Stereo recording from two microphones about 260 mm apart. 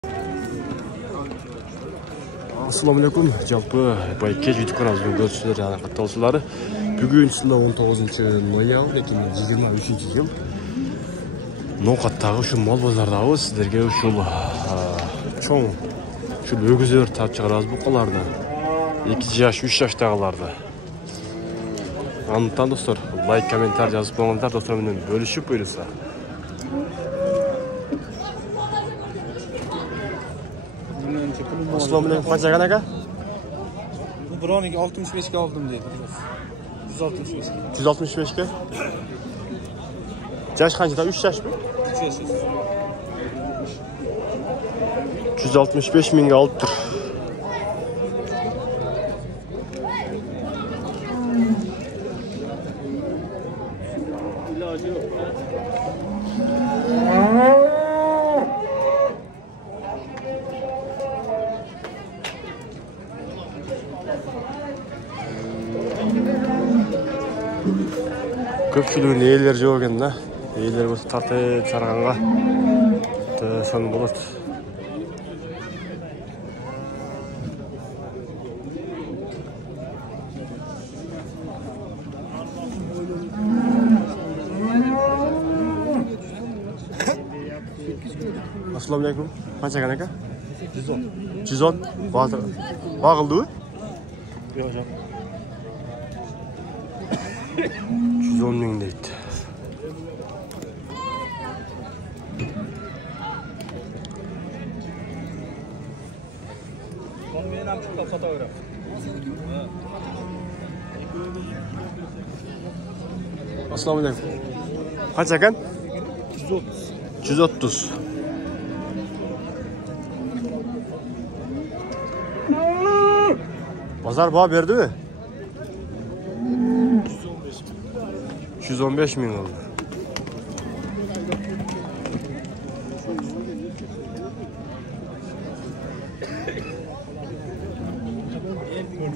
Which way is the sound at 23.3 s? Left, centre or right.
Centre.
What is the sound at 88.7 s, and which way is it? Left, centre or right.
A man's voice, right.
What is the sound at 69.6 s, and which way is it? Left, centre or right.
A man's voice, centre.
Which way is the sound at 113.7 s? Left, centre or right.
Right.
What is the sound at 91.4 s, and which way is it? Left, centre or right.
A man's voice, right.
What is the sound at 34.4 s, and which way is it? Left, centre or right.
A man's voice, right.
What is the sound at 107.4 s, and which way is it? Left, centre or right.
Speech, right.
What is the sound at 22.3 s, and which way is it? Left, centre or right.
A man's voice, centre.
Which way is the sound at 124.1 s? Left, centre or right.
Right.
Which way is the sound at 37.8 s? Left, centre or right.
Right.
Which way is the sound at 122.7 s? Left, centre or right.
Right.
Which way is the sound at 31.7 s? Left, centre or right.
Right.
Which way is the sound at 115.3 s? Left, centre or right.
Centre.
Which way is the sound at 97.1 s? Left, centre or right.
Right.